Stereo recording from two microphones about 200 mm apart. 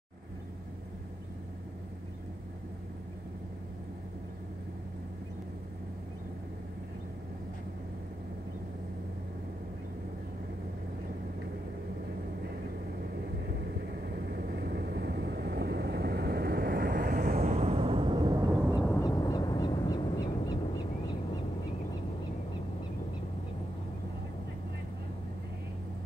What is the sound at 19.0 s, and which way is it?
Owl, 20° left (ahead or behind).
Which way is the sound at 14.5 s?
50° right (ahead or behind).